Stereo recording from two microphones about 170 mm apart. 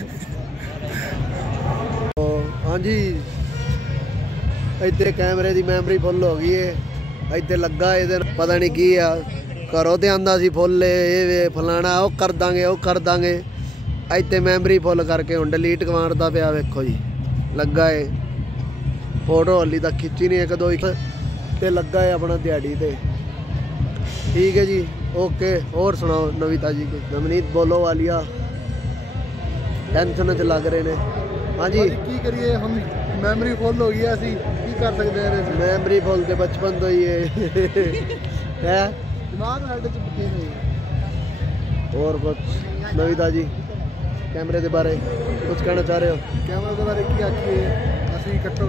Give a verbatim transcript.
हाँ जी इतने कैमरे की मैमरी फुल हो गई है इतने लगा ये पता नहीं की आ घरों तो आंदा सी फुल ये फलाना वो कर देंगे वो कर देंगे इतने मैमरी फुल करके हुण डिलीट मारता पिया वेखो जी लगा है फोटो हली तक खिंची नहीं एक दो तो लगा है अपना दिहाड़ी ते ठीक है जी ओके और सुनाओ नवी ताजी के नवनीत बोलो वालिया टेंशन च लग रहे हैं हाँ जी की करिए हम मैमरी फुल हो गई असी की कर सकते हैं मैमरी फुल तो बचपन तो ही है दिमाग और कुछ नवी ताजी कैमरे के बारे कुछ कहना चाह रहे हो कैमरे के बारे की आखिए असी कट्टो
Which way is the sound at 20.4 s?
25° right (ahead or behind).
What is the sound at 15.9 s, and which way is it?
Speech, 30° right (ahead or behind).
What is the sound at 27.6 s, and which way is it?
Speech, 40° right (ahead or behind).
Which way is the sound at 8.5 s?
Centre (ahead or behind).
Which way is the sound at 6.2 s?
40° right (ahead or behind).